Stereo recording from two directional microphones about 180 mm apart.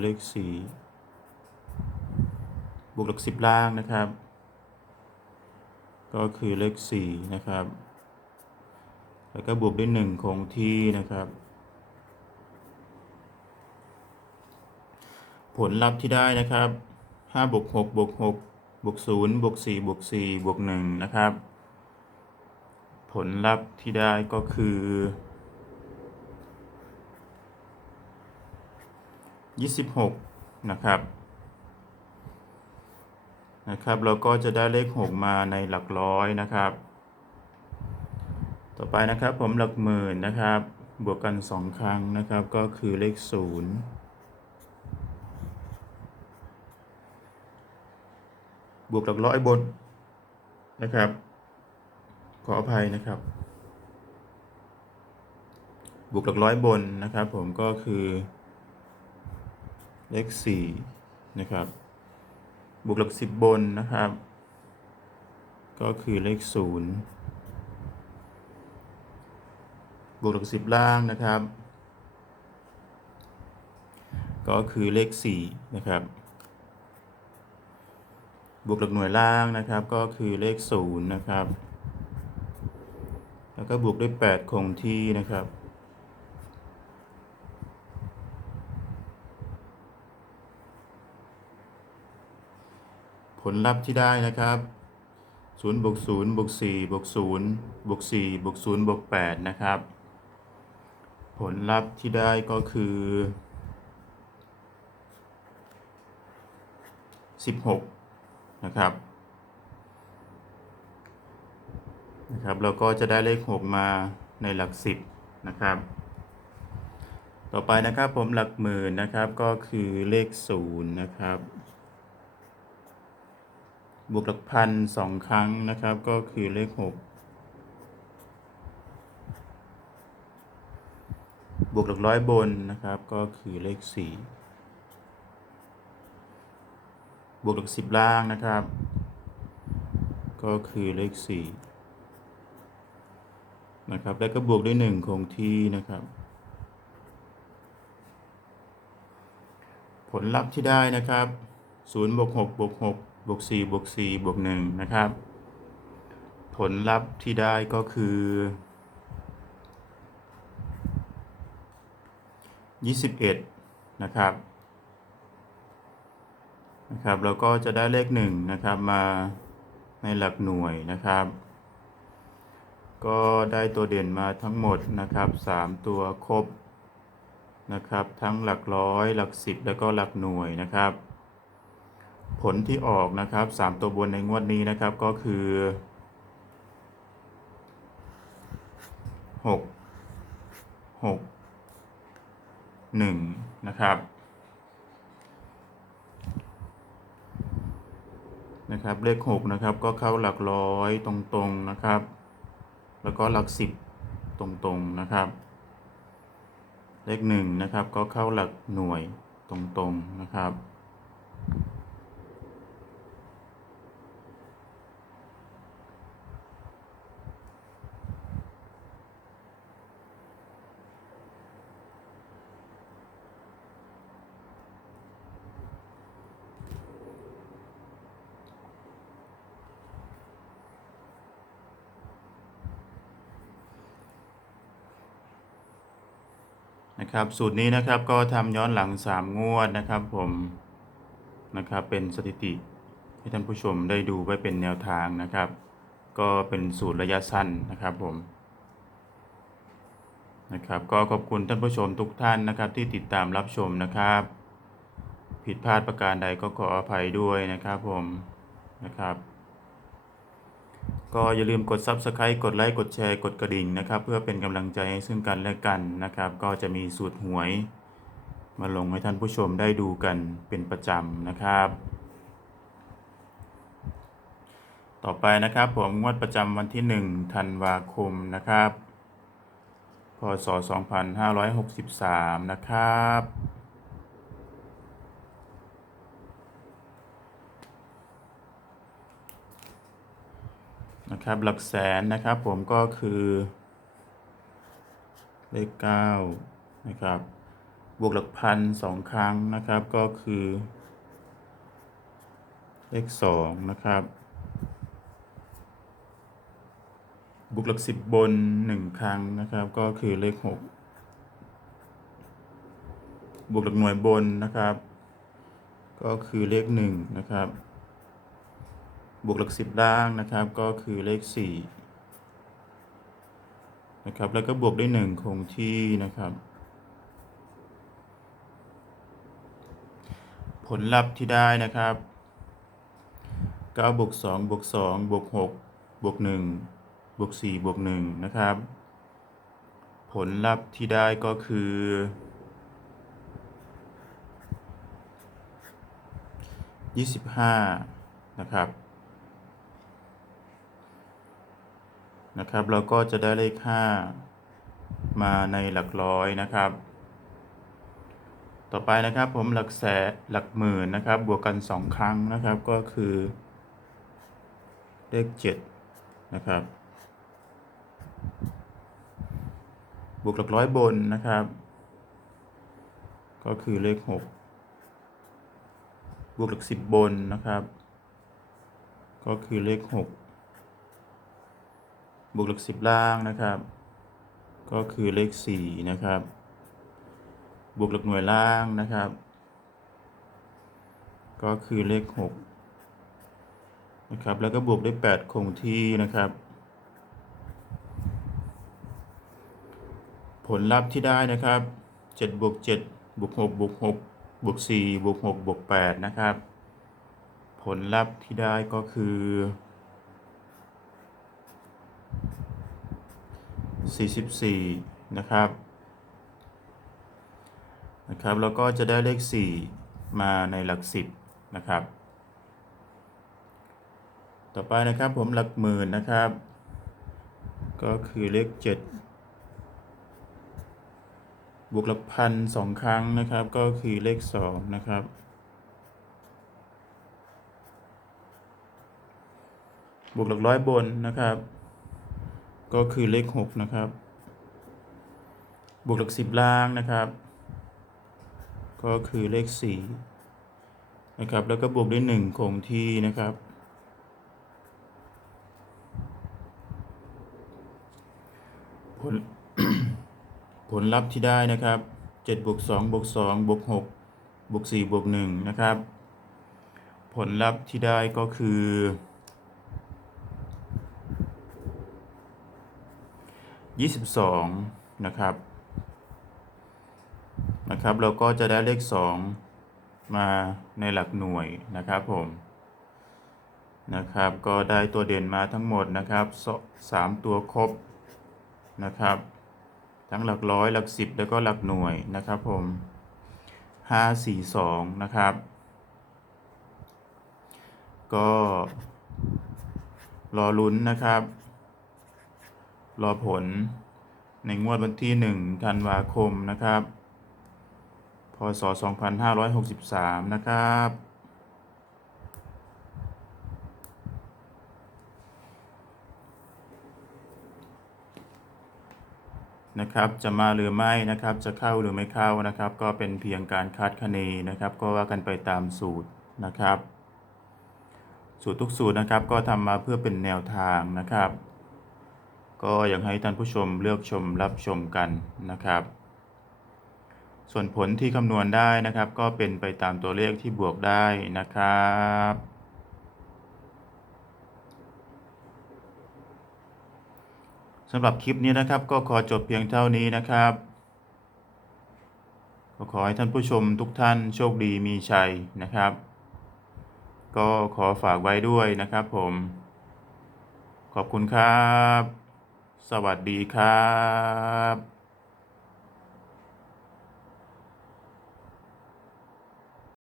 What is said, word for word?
เลขสี่บวกหลักสิบล่างนะครับก็คือเลขสี่นะครับแล้วก็บวกด้วยหนึ่งคงที่นะครับผลลัพธ์ที่ได้นะครับห้าบวกหกบวกหกบวกศูนย์บวกสี่บวกสี่บวกหนึ่งนะครับผลลัพธ์ที่ได้ก็คือยี่สิบหกนะครับนะครับเราก็จะได้เลขหกมาในหลักร้อยนะครับต่อไปนะครับผมหลักหมื่นนะครับบวกกันสองครั้งนะครับก็คือเลขศูนย์บวกหลักร้อยบนนะครับขออภัยนะครับบวกหลักร้อยบนนะครับผมก็คือเลขสี่นะครับบวกหลักสิบบนนะครับก็คือเลขศูนย์บวกหลักสิบล่างนะครับก็คือเลขสี่นะครับบวกหลักหน่วยล่างนะครับก็คือเลขศูนย์นะครับแล้วก็บวกด้วยแปดคงที่นะครับผลลัพธ์ที่ได้นะครับศูนย์บวกศูนย์บวกสี่บวกศูนย์บวกสี่บวกศูนย์บวกแปดนะครับผลลัพธ์ที่ได้ก็คือสิบหกนะครับนะครับเราก็จะได้เลขหกมาในหลักสิบนะครับต่อไปนะครับผมหลักหมื่นนะครับก็คือเลขศูนย์นะครับบวกหลักพันสองครั้งนะครับก็คือเลขหกบวกหลักร้อยบนนะครับก็คือเลขสี่บวกหลักสิบล่างนะครับก็คือเลขสี่นะครับแล้วก็บวกด้วยหนึ่งคงที่นะครับผลลัพธ์ที่ได้นะครับศูนย์บวกหกบวกหกบวกสี่บวกสี่บวกหนึ่งนะครับผลลัพธ์ที่ได้ก็คือยี่สิบเอ็ดนะครับนะครับเราก็จะได้เลขหนึ่งนะครับมาในหลักหน่วยนะครับก็ได้ตัวเด่นมาทั้งหมดนะครับสามตัวครบนะครับทั้งหลักร้อยหลักสิบแล้วก็หลักหน่วยนะครับผลที่ออกนะครับสามตัวบนในงวดนี้นะครับก็คือหก หก หนึ่งนะครับนะครับเลขหกนะครับก็เข้าหลักร้อยตรงๆนะครับแล้วก็หลักสิบตรงๆนะครับเลขหนึ่งนะครับก็เข้าหลักหน่วยตรงๆนะครับนะครับสูตรนี้นะครับก็ทำย้อนหลังสามงวดนะครับผมนะครับเป็นสถิติให้ท่านผู้ชมได้ดูไว้เป็นแนวทางนะครับก็เป็นสูตรระยะสั้นนะครับผมนะครับก็ขอบคุณท่านผู้ชมทุกท่านนะครับที่ติดตามรับชมนะครับผิดพลาดประการใดก็ขออภัยด้วยนะครับผมนะครับก็อย่าลืมกด ซับสไครบ์ กดไลค์กดแชร์กดกระดิ่งนะครับเพื่อเป็นกำลังใจให้ซึ่งกันและกันนะครับก็จะมีสูตรหวยมาลงให้ท่านผู้ชมได้ดูกันเป็นประจำนะครับต่อไปนะครับผมงวดประจำวันที่หนึ่งธันวาคมนะครับพ.ศ. สองพันห้าร้อยหกสิบสามนะครับนะครับหลักแสนนะครับผมก็คือ เลขเก้านะครับบวกหลักพันสองครั้งนะครับก็คือเลขสองนะครับบวกหลักสิบบนหนึ่งครั้งนะครับก็คือเลขหกบวกหลักหน่วยบนนะครับก็คือเลขหนึ่งนะครับบวกหลักสิบล่างนะครับก็คือเลขสี่นะครับแล้วก็บวกได้หนึ่งคงที่นะครับผลลัพธ์ที่ได้นะครับเก้าบวกสองบวกสองบวกหกบวกหนึ่งบวกสี่บวกหนึ่งนะครับผลลัพธ์ที่ได้ก็คือยี่สิบห้านะครับนะครับเราก็จะได้เลขห้ามาในหลักร้อยนะครับต่อไปนะครับผมหลักแสนหลักหมื่นนะครับบวกกันสองครั้งนะครับก็คือเลขเจ็ดนะครับบวกหลักร้อยบนนะครับก็คือเลขหกบวกหลักสิบบนนะครับก็คือเลขหกบวกหลักสิบล่างนะครับก็คือเลขสี่นะครับบวกหลักหน่วยล่างนะครับก็คือเลขหกนะครับแล้วก็บวกได้แปดคงที่นะครับผลลัพธ์ที่ได้นะครับเจ็ดบวกเจ็ดบวกหกบวกหกบวกสี่บวกหกบวกแปดนะครับผลลัพธ์ที่ได้ก็คือสี่สิบสี่นะครับนะครับแล้วก็จะได้เลขสี่มาในหลักสิบนะครับต่อไปนะครับผมหลักหมื่นนะครับก็คือเลขเจ็ดบวกหลักพันสองครั้งนะครับก็คือเลขสองนะครับบวกหลักร้อยบนนะครับก็คือเลขหกนะครับบวกหลักสิบล่างนะครับก็คือเลขสี่นะครับแล้วก็บวกได้หนึ่งคงที่นะครับผล ผลลัพธ์ที่ได้นะครับเจ็ดบวกสองบวกสองบวกหกบวกสี่บวกหนึ่งนะครับผลลัพธ์ที่ได้ก็คือยี่สิบสองนะครับนะครับเราก็จะได้เลขสองมาในหลักหน่วยนะครับผมนะครับก็ได้ตัวเด่นมาทั้งหมดนะครับสามตัวครบนะครับทั้งหลักร้อยหลักสิบแล้วก็หลักหน่วยนะครับผมห้าสี่สองนะครับก็รอลุ้นนะครับรอผลในงวดวันที่หนึ่งธันวาคมนะครับพ.ศ. สองพันห้าร้อยหกสิบสามนะครับนะครับจะมาหรือไม่นะครับจะเข้าหรือไม่เข้านะครับก็เป็นเพียงการคาดคะเนนะครับก็ว่ากันไปตามสูตรนะครับสูตรทุกสูตรนะครับก็ทำมาเพื่อเป็นแนวทางนะครับก็อยากให้ท่านผู้ชมเลือกชมรับชมกันนะครับส่วนผลที่คำนวณได้นะครับก็เป็นไปตามตัวเลขที่บวกได้นะครับสำหรับคลิปนี้นะครับก็ขอจบเพียงเท่านี้นะครับก็ขอให้ท่านผู้ชมทุกท่านโชคดีมีชัยนะครับก็ขอฝากไว้ด้วยนะครับผมขอบคุณครับสวัสดีครับ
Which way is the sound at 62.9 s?
15° left (ahead or behind).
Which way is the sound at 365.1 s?
50° left (ahead or behind).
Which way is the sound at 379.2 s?
40° left (ahead or behind).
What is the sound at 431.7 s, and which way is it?
Speech, 25° left (ahead or behind).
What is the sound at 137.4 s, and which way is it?
Speech, 25° left (ahead or behind).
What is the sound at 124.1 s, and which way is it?
Speech, 20° left (ahead or behind).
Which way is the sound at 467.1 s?
Centre (ahead or behind).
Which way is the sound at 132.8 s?
30° left (ahead or behind).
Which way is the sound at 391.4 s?
35° left (ahead or behind).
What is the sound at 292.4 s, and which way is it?
Speech, 25° left (ahead or behind).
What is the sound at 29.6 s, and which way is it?
Speech, 25° left (ahead or behind).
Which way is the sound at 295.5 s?
50° left (ahead or behind).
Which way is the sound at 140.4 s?
40° left (ahead or behind).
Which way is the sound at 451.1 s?
40° left (ahead or behind).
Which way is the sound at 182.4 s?
20° left (ahead or behind).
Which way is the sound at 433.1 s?
30° left (ahead or behind).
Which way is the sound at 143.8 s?
35° left (ahead or behind).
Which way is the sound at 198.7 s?
20° left (ahead or behind).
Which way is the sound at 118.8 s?
10° left (ahead or behind).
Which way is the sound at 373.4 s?
45° left (ahead or behind).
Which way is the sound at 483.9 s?
20° left (ahead or behind).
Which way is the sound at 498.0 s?
20° left (ahead or behind).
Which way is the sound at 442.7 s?
40° left (ahead or behind).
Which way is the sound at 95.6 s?
25° left (ahead or behind).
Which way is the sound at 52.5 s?
15° left (ahead or behind).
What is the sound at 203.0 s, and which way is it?
Speech, 20° left (ahead or behind).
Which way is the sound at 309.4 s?
30° left (ahead or behind).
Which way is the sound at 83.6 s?
35° left (ahead or behind).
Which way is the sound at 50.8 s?
20° left (ahead or behind).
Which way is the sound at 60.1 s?
40° left (ahead or behind).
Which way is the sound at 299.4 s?
40° left (ahead or behind).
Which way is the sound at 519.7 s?
10° left (ahead or behind).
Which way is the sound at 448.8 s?
40° left (ahead or behind).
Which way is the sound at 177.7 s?
20° left (ahead or behind).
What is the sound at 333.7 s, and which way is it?
Speech, 30° left (ahead or behind).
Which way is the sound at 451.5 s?
35° left (ahead or behind).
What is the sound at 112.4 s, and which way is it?
Speech, 20° left (ahead or behind).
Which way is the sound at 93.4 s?
25° left (ahead or behind).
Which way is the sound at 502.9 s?
15° left (ahead or behind).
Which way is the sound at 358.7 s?
5° left (ahead or behind).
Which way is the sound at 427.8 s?
55° left (ahead or behind).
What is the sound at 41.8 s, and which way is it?
Speech, 35° left (ahead or behind).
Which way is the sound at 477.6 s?
20° left (ahead or behind).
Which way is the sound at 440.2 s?
15° left (ahead or behind).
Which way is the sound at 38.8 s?
20° left (ahead or behind).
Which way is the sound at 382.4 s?
30° left (ahead or behind).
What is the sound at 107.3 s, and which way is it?
Speech, 25° left (ahead or behind).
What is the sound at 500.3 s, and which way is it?
Speech, 20° left (ahead or behind).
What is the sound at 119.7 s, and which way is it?
Speech, 35° left (ahead or behind).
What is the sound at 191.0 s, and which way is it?
Speech, 20° left (ahead or behind).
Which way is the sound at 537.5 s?
5° left (ahead or behind).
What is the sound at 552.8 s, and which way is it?
A man's voice, 5° left (ahead or behind).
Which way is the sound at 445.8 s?
20° left (ahead or behind).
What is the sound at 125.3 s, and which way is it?
Speech, 30° left (ahead or behind).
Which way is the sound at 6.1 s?
30° left (ahead or behind).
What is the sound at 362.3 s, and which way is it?
Speech, 35° left (ahead or behind).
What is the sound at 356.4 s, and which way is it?
Speech, 10° left (ahead or behind).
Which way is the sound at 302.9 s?
45° left (ahead or behind).